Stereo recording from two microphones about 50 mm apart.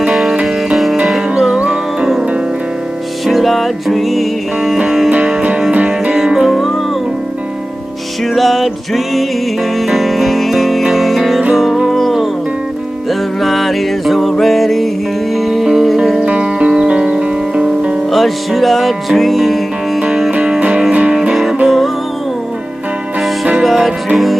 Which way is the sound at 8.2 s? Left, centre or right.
Centre.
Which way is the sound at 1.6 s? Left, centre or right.
Centre.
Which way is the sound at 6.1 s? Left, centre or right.
Centre.